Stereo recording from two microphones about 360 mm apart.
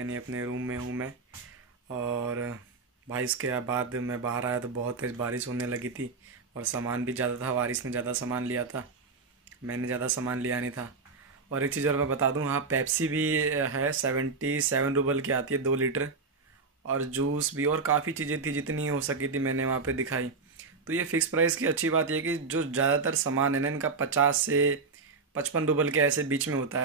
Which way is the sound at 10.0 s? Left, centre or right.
Right.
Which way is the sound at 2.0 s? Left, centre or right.
Right.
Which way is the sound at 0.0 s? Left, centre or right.
Right.